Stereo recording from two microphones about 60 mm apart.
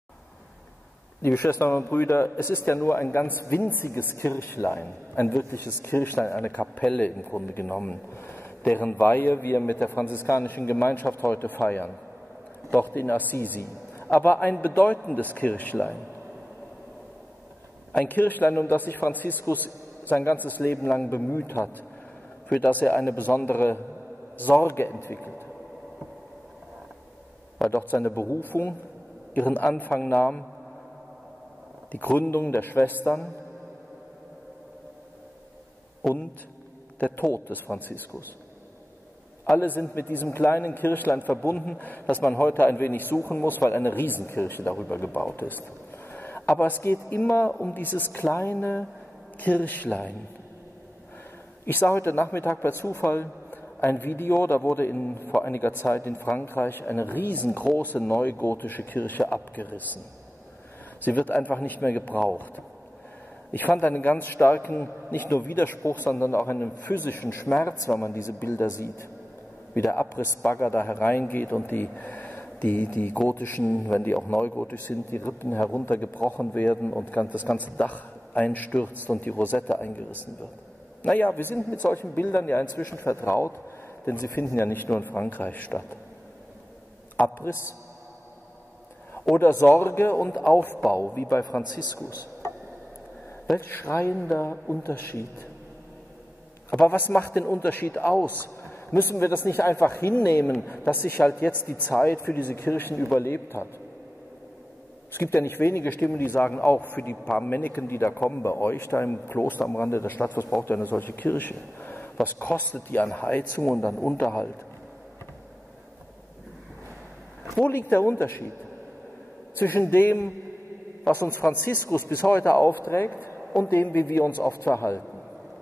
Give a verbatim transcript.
Liebe Schwestern und Brüder, es ist ja nur ein ganz winziges Kirchlein, ein wirkliches Kirchlein, eine Kapelle im Grunde genommen, deren Weihe wir mit der franziskanischen Gemeinschaft heute feiern, dort in Assisi. Aber ein bedeutendes Kirchlein, ein Kirchlein, um das sich Franziskus sein ganzes Leben lang bemüht hat, für das er eine besondere Sorge entwickelt, weil dort seine Berufung ihren Anfang nahm, die Gründung der Schwestern und der Tod des Franziskus. Alle sind mit diesem kleinen Kirchlein verbunden, das man heute ein wenig suchen muss, weil eine Riesenkirche darüber gebaut ist. Aber es geht immer um dieses kleine Kirchlein. Ich sah heute Nachmittag per Zufall ein Video, da wurde in, vor einiger Zeit in Frankreich eine riesengroße neugotische Kirche abgerissen. Sie wird einfach nicht mehr gebraucht. Ich fand einen ganz starken, nicht nur Widerspruch, sondern auch einen physischen Schmerz, wenn man diese Bilder sieht. Wie der Abrissbagger da hereingeht und die, die, die gotischen, wenn die auch neugotisch sind, die Rippen heruntergebrochen werden und das ganze Dach einstürzt und die Rosette eingerissen wird. Naja, wir sind mit solchen Bildern ja inzwischen vertraut, denn sie finden ja nicht nur in Frankreich statt. Abriss oder Sorge und Aufbau, wie bei Franziskus. Welch schreiender Unterschied. Aber was macht den Unterschied aus? Müssen wir das nicht einfach hinnehmen, dass sich halt jetzt die Zeit für diese Kirchen überlebt hat? Es gibt ja nicht wenige Stimmen, die sagen, auch für die paar Männchen, die da kommen bei euch, da im Kloster am Rande der Stadt, was braucht ihr eine solche Kirche? Was kostet die an Heizung und an Unterhalt? Wo liegt der Unterschied zwischen dem, was uns Franziskus bis heute aufträgt, und dem, wie wir uns oft verhalten?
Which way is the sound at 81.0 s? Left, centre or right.
Left.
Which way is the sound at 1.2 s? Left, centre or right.
Left.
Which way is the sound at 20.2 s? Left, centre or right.
Left.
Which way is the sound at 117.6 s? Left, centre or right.
Left.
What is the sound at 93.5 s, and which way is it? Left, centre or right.
A man's voice, left.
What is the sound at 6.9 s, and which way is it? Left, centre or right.
A man's voice, left.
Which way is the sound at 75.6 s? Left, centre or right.
Left.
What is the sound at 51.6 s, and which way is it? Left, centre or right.
A man's voice, left.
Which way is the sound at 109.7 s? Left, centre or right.
Left.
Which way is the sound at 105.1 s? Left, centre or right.
Left.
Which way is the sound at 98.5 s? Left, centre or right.
Left.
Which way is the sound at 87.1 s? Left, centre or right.
Left.